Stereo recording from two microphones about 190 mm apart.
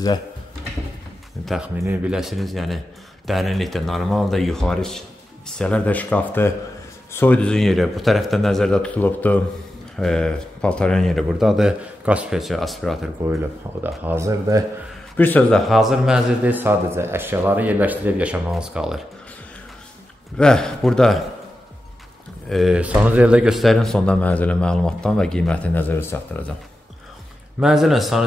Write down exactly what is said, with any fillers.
Size təxmini biləsiniz, yəni dərinlikdə normalda yuxarı hissələr də şkafdır. Soyuducun yeri bu tərəfdən nəzərdə tutulubdur. E, paltaryan yeri buradadır. Qaz peçi, aspirator qoyulub, o da hazırdır. Bir sözlə hazır mənzildir, sadəcə əşyaları yerləşdirib yaşamağınız qalır. Və burada e, sanuzeldə göstərin, sonda mənzilin məlumatdan və qiyməti nəzərə çatdıracağım. Mənzilin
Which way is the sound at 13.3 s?
15° right (ahead or behind).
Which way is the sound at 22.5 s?
5° right (ahead or behind).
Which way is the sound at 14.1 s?
15° right (ahead or behind).